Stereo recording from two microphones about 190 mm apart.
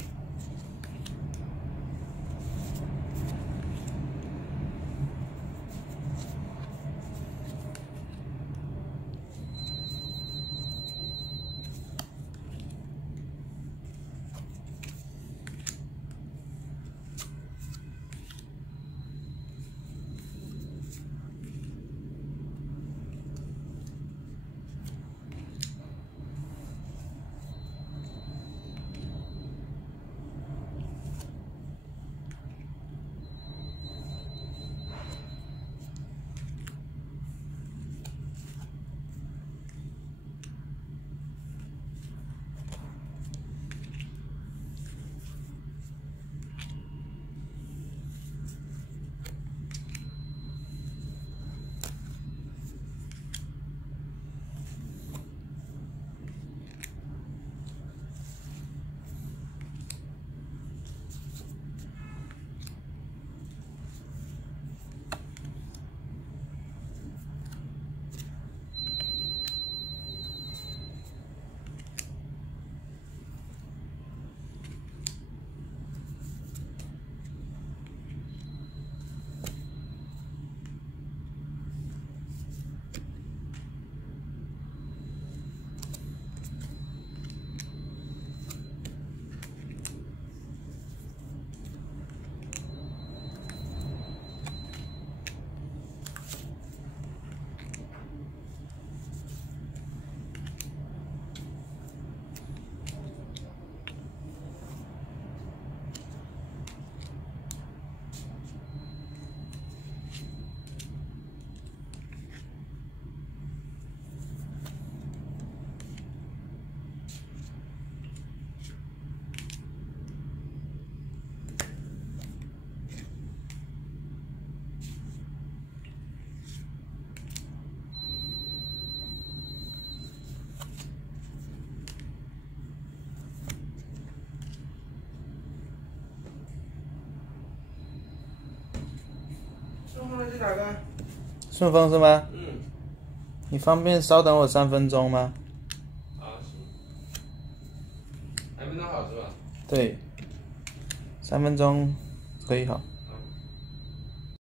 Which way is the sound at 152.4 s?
10° right (ahead or behind).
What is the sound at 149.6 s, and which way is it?
Speech, 15° right (ahead or behind).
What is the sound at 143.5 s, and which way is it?
Speech, 15° right (ahead or behind).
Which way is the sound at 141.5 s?
15° right (ahead or behind).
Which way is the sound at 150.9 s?
10° right (ahead or behind).